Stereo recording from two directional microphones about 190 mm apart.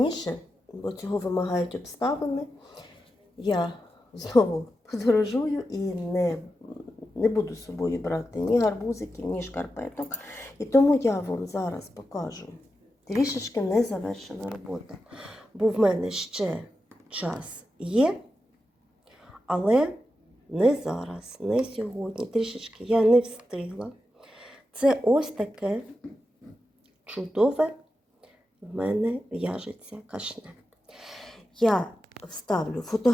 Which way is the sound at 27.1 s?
5° right (ahead or behind).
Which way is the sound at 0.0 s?
20° left (ahead or behind).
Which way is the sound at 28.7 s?
5° right (ahead or behind).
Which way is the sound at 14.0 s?
Centre (ahead or behind).